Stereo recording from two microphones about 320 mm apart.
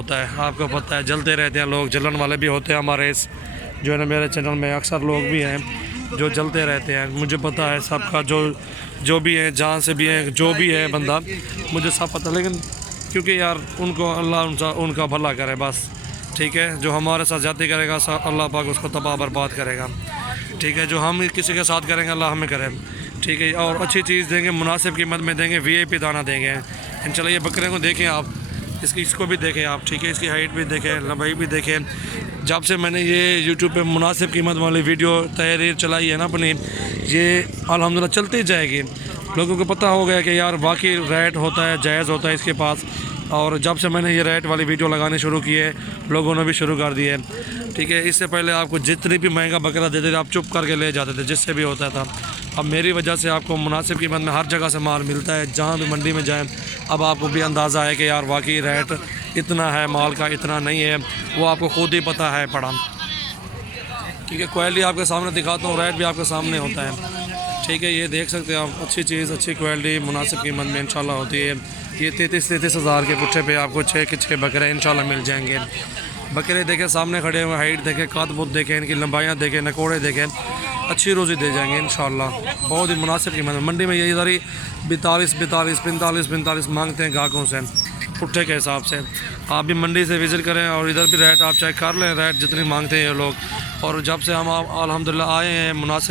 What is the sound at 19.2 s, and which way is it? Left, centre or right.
Speech, centre.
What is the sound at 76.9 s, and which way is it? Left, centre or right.
A man's voice, centre.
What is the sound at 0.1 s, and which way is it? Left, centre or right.
Speech, centre.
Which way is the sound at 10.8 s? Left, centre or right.
Centre.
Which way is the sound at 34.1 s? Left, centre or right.
Centre.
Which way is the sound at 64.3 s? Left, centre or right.
Centre.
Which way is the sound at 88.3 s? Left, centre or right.
Centre.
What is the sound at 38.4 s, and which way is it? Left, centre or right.
A man's voice, centre.